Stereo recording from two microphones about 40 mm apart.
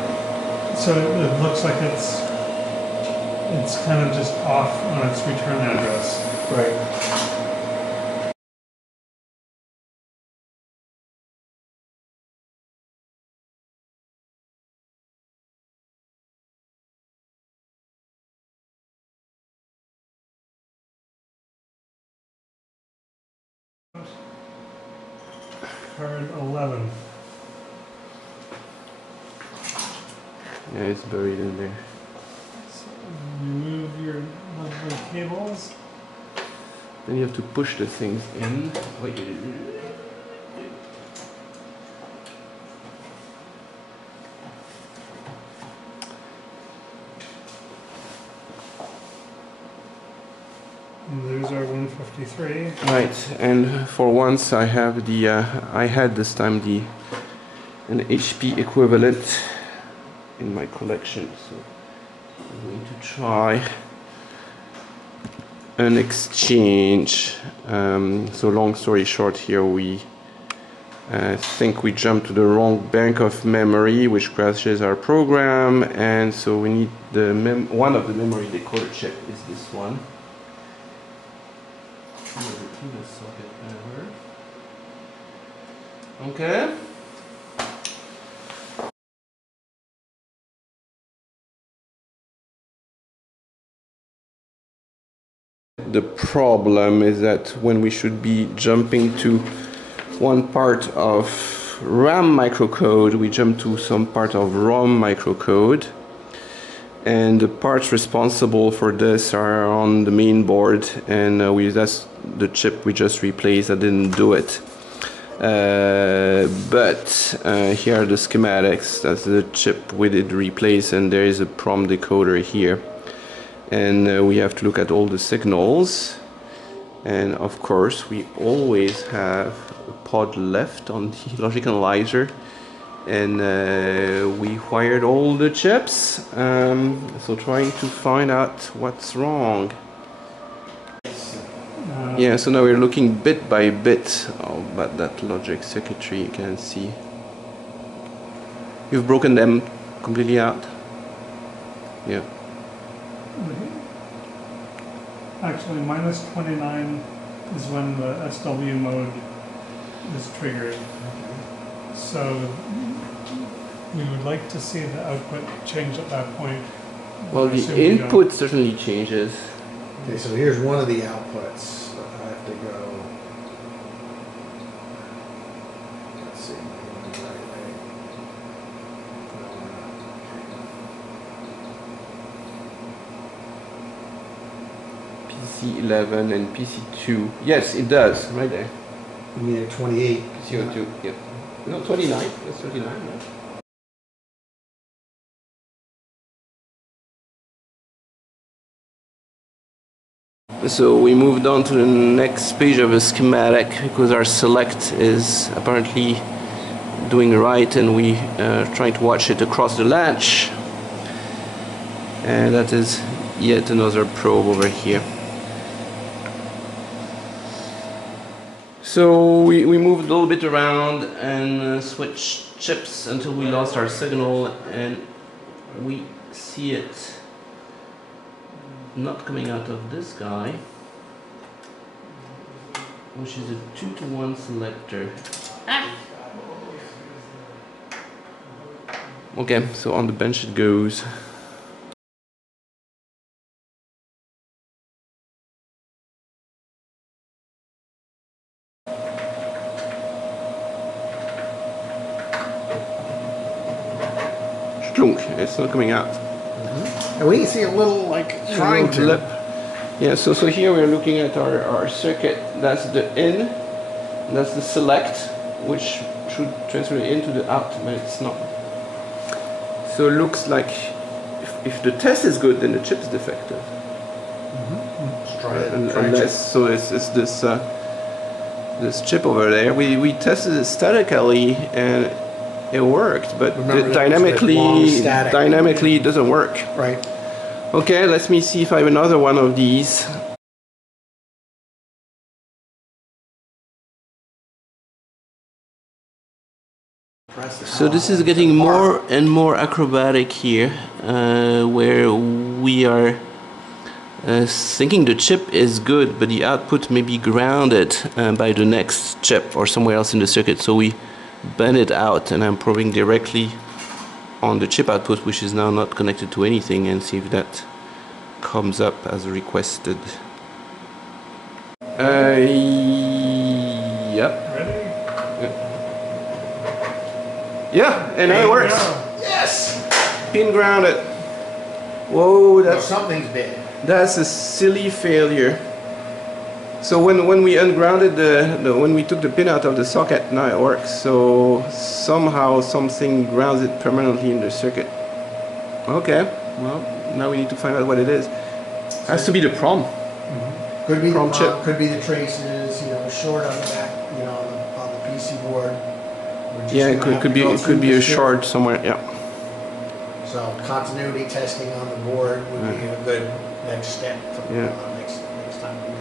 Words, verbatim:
So it looks like it's it's kind of just off on its return address. Right. Card eleven. Yeah, it's buried in there. So remove your lovely cables. Then you have to push the things in. Wait. And there's our one fifty-three. Right, and for once I have the, uh, I had this time the an H P equivalent in my collection, so I'm going to try an exchange. Um, so long story short, here we uh, think we jumped to the wrong bank of memory, which crashes our program, and so we need the mem one of the memory decoder chip is this one. Okay. The problem is that when we should be jumping to one part of RAM microcode, we jump to some part of ROM microcode, and the parts responsible for this are on the main board, and uh, we that's the chip we just replaced. I didn't do it, uh, but uh, here are the schematics. That's the chip we did replace, and there is a PROM decoder here. And uh, we have to look at all the signals, and of course we always have a pod left on the logic analyzer, and uh, we wired all the chips, um, so trying to find out what's wrong. Uh, yeah, so now we're looking bit by bit about that logic circuitry. You can see you've broken them completely out. Yeah. Actually, minus twenty-nine is when the S W mode is triggered. So we would like to see the output change at that point. Well, the input certainly changes. Okay, so here's one of the outputs. I have to go. Let's see. P C eleven and P C two. Yes, it does, right there. You need a twenty-eight. P C O two, yeah. No, twenty-nine. That's twenty-nine, right? So we moved on to the next page of a schematic because our select is apparently doing right and we are uh, trying to watch it across the latch, and that is yet another probe over here. So we, we moved a little bit around and uh, switched chips until we lost our signal, and we see it not coming out of this guy, which is a two to one selector. Ah. Okay, so on the bench it goes. It's not coming out. Mm-hmm. And we see a little like trying to. Lip. Yeah, so so here we're looking at our, our circuit. That's the in, that's the select, which should transfer into the out, but it's not. So it looks like if, if the test is good, then the chip is defective. Mm-hmm. Let's try it. Uh, unless, so it's, it's this uh, this chip over there. We we tested it statically and it worked, but Remember, dynamically dynamically it doesn't work. Right. Okay, let me see if I have another one of these. So this is getting more and more acrobatic here, uh, where we are uh, thinking the chip is good, but the output may be grounded uh, by the next chip or somewhere else in the circuit. So we bend it out, and I'm probing directly on the chip output, which is now not connected to anything, and see if that comes up as requested. Uh, yep. Ready? Yeah, and it works. Ground. Yes! Pin grounded. Whoa, that's well, something's big. That's a silly failure. So when when we ungrounded the, the when we took the pin out of the socket, now it works. So somehow something grounds it permanently in the circuit. Okay, well now we need to find out what it is. Has to be the prom. Mm-hmm. Could be prom the chip. Could be the traces. You know, short on the back. You know, on the, on the P C board. Yeah, it could could be it could be a short somewhere. Yeah. So continuity testing on the board would right. be a good next step. For, yeah. Uh, next next time.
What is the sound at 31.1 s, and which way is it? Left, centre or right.
Speech, centre.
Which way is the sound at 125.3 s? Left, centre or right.
Centre.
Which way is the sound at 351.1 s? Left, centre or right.
Centre.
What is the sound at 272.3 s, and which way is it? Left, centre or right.
Speech, left.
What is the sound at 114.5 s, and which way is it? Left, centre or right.
Mantra, left.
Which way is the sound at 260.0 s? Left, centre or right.
Left.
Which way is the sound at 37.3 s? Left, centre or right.
Left.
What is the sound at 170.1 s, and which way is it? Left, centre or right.
Speech, centre.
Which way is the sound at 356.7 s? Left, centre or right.
Centre.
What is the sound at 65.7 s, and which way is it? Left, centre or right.
Speech, centre.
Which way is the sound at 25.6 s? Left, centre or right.
Centre.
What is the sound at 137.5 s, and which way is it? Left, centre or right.
Speech, left.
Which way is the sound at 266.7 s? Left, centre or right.
Centre.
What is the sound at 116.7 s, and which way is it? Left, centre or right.
Speech, left.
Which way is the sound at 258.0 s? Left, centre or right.
Centre.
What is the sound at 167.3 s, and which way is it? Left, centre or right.
Speech, right.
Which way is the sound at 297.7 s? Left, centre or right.
Centre.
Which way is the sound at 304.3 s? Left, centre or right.
Centre.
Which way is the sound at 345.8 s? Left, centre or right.
Centre.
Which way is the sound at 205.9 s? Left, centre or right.
Centre.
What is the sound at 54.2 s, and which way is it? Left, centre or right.
Speech, left.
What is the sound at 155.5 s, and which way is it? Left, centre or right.
Speech, centre.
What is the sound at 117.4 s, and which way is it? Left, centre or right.
Speech, left.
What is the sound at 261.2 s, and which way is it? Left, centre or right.
Speech, centre.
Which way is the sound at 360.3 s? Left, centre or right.
Centre.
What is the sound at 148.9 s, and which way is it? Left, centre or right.
A man's voice, centre.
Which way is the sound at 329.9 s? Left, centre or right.
Centre.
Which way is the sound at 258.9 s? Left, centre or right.
Left.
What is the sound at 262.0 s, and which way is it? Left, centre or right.
Speech, centre.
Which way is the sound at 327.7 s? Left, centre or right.
Right.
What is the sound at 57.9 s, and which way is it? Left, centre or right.
Speech, left.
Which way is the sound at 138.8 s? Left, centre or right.
Centre.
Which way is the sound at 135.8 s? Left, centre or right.
Left.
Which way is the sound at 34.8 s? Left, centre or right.
Centre.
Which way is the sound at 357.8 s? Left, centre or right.
Left.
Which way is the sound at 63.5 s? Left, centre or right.
Left.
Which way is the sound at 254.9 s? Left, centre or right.
Left.